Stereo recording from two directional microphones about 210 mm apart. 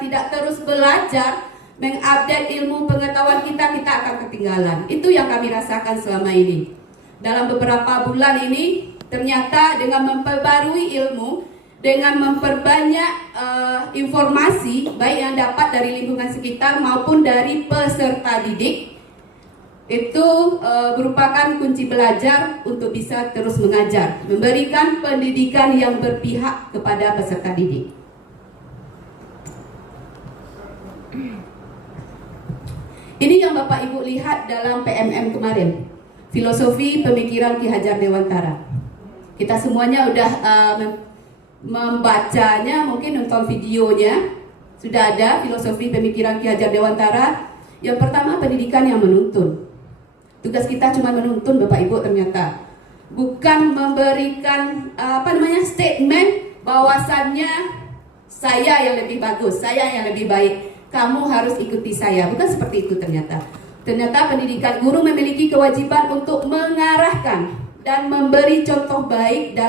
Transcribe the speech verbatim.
tidak terus belajar, mengupdate ilmu pengetahuan kita, kita akan ketinggalan. Itu yang kami rasakan selama ini. Dalam beberapa bulan ini, ternyata dengan memperbarui ilmu, dengan memperbanyak uh, informasi, baik yang dapat dari lingkungan sekitar maupun dari peserta didik, itu uh, merupakan kunci belajar untuk bisa terus mengajar, memberikan pendidikan yang berpihak kepada peserta didik. Ini yang Bapak Ibu lihat dalam P M M kemarin, filosofi pemikiran Ki Hajar Dewantara. Kita semuanya udah uh, membacanya, mungkin nonton videonya, sudah ada filosofi pemikiran Ki Hajar Dewantara. Yang pertama, pendidikan yang menuntun. Tugas kita cuma menuntun, Bapak Ibu, ternyata bukan memberikan uh, apa namanya statement bahwasannya saya yang lebih bagus, saya yang lebih baik, kamu harus ikuti saya. Bukan seperti itu ternyata. Ternyata pendidikan guru memiliki kewajiban untuk mengarahkan dan memberi contoh baik dalam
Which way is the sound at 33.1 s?
55° left (ahead or behind).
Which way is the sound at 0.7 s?
50° left (ahead or behind).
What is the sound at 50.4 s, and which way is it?
A woman's voice, 55° left (ahead or behind).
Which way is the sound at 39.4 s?
55° left (ahead or behind).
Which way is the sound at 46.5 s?
55° left (ahead or behind).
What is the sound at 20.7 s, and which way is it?
Singing, 55° left (ahead or behind).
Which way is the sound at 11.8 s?
55° left (ahead or behind).